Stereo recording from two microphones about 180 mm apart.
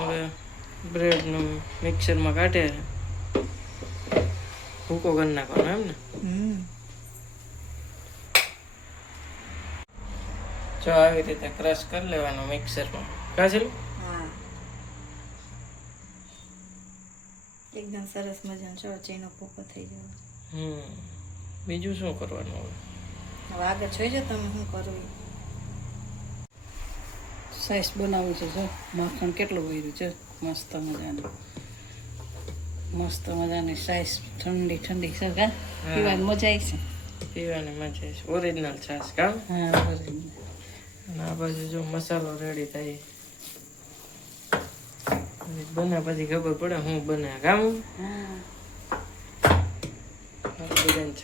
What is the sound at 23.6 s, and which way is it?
Speech, 65° right (ahead or behind).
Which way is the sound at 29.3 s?
60° right (ahead or behind).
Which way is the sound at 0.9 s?
5° right (ahead or behind).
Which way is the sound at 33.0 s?
70° right (ahead or behind).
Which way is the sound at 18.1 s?
70° right (ahead or behind).